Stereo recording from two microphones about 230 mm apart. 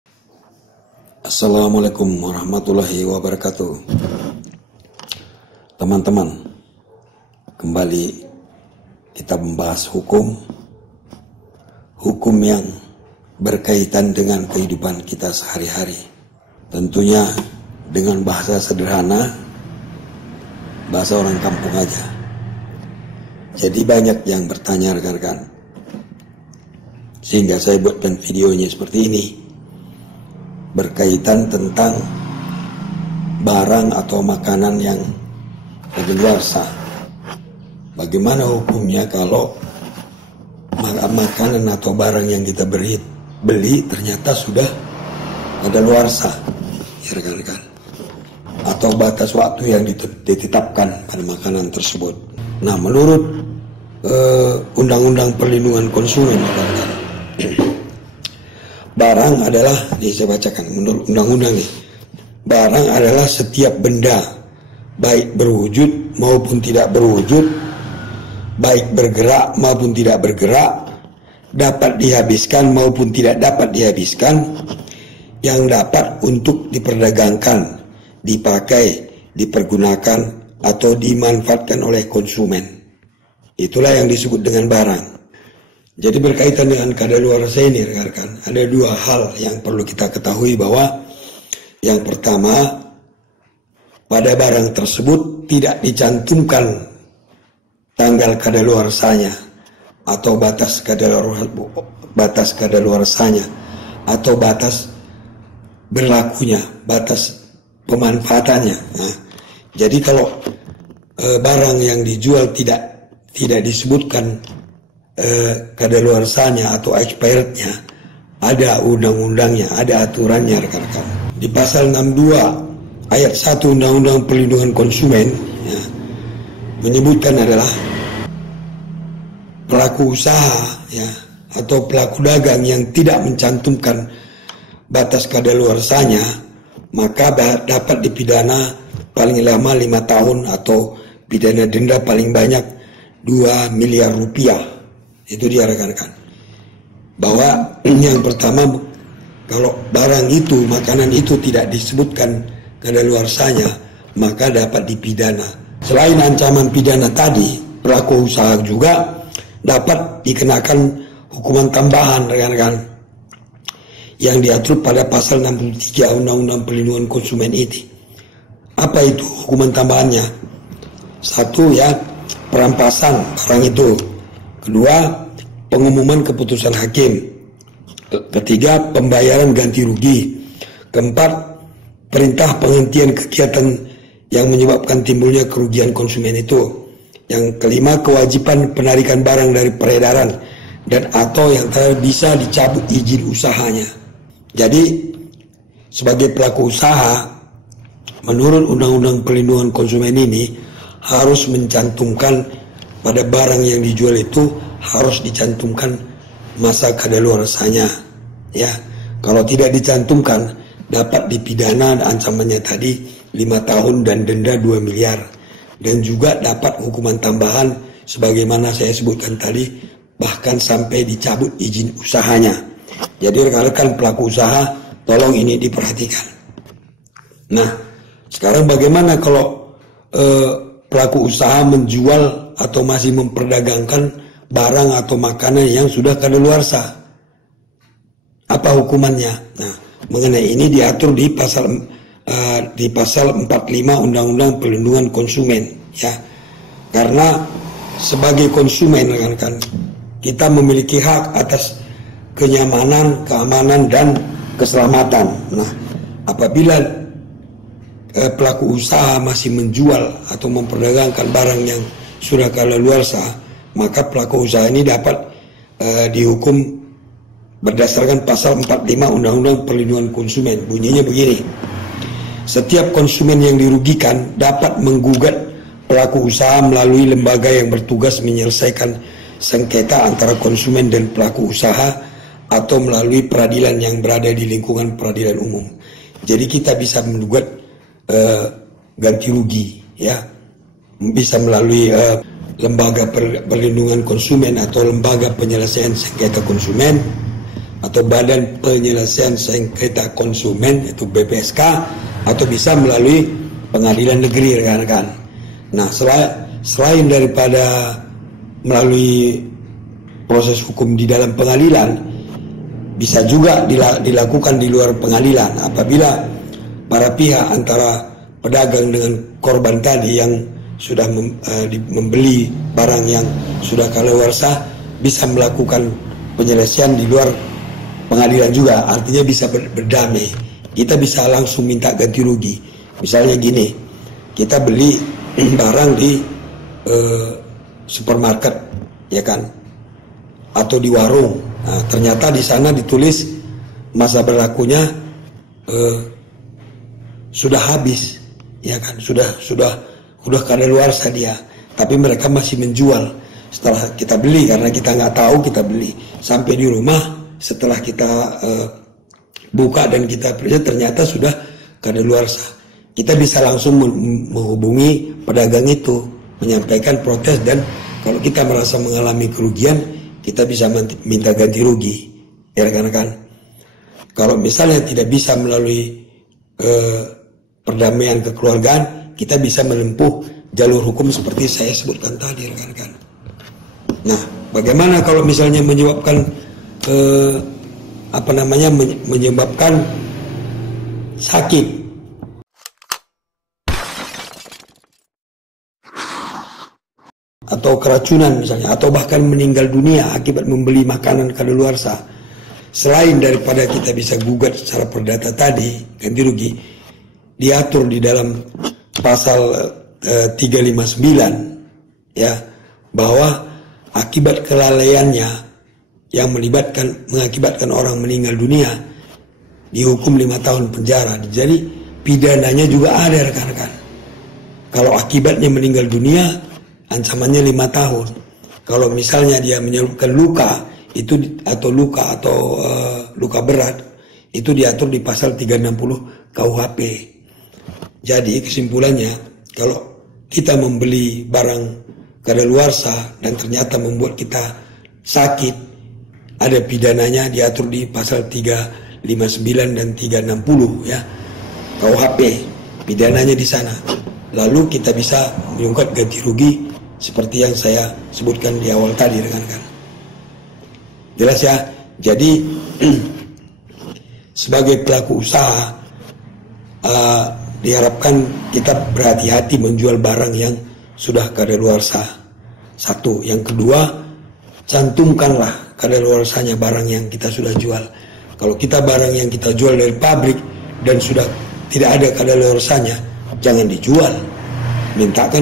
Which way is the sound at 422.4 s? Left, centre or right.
Left.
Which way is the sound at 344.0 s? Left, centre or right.
Left.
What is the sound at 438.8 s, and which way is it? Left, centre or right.
Speech, left.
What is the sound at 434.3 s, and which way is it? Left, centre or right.
Speech, left.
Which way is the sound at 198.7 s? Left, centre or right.
Left.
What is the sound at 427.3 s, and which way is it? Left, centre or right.
Speech, left.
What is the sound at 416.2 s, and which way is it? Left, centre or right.
Speech, left.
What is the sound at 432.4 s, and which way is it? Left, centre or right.
Mantra, left.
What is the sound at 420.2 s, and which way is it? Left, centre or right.
Speech, centre.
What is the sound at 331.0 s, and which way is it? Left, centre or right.
A man's voice, left.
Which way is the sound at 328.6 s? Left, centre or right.
Left.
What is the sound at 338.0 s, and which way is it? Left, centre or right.
A man's voice, left.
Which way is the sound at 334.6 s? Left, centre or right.
Left.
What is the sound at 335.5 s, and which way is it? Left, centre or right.
A man's voice, left.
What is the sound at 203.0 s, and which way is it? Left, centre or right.
A man's voice, left.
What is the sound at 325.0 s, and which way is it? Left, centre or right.
A man's voice, left.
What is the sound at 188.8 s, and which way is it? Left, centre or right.
A man's voice, left.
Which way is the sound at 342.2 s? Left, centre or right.
Left.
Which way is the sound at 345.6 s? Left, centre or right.
Left.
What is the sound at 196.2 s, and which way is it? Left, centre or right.
A man's voice, left.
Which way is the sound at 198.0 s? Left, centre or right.
Left.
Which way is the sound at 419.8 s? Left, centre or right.
Left.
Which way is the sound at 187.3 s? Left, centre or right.
Left.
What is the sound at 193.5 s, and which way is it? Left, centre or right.
A man's voice, left.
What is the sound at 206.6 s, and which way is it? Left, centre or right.
A man's voice, left.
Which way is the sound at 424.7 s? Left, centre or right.
Left.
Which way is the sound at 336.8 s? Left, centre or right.
Left.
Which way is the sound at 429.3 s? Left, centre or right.
Left.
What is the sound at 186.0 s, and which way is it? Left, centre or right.
A man's voice, left.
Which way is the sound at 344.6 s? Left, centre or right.
Left.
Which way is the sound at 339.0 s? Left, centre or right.
Left.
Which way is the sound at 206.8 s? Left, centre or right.
Left.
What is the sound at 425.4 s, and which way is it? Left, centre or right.
Speech, left.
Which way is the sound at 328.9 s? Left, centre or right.
Left.